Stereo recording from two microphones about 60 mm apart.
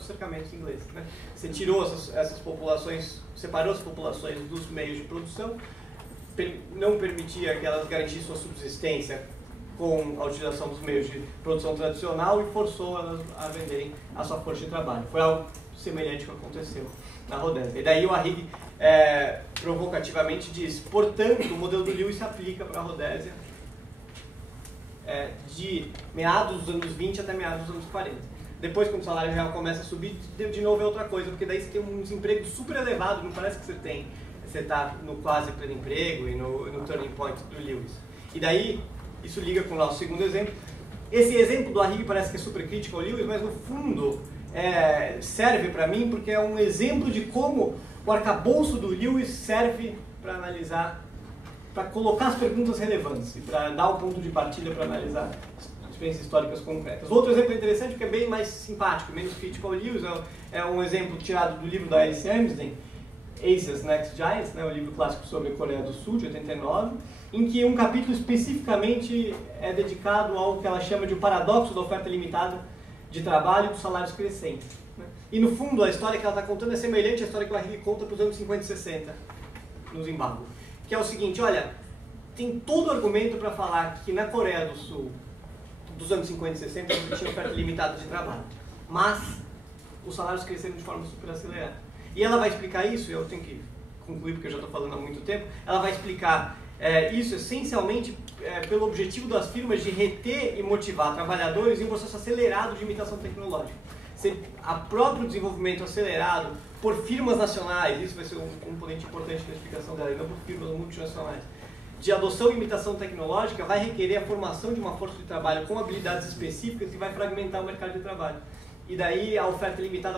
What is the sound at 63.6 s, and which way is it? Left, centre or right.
A man's voice, centre.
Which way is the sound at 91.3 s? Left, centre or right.
Centre.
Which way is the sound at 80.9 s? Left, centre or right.
Centre.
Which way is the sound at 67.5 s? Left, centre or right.
Centre.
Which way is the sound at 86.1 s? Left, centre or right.
Centre.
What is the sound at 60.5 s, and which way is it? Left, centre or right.
A man's voice, centre.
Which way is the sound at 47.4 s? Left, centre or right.
Centre.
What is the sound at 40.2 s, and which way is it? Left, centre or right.
A man's voice, centre.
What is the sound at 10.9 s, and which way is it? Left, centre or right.
A man's voice, centre.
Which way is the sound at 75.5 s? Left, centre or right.
Centre.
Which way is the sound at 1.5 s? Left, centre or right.
Centre.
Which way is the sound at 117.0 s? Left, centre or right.
Centre.